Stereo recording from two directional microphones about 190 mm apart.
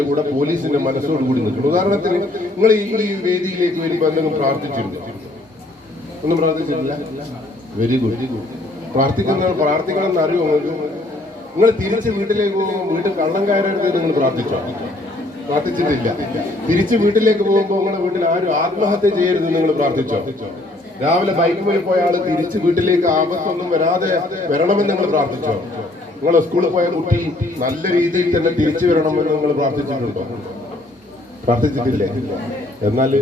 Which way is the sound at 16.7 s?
45° right (ahead or behind).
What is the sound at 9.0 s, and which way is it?
A man's voice, 45° right (ahead or behind).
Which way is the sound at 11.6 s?
45° right (ahead or behind).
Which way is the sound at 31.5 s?
45° right (ahead or behind).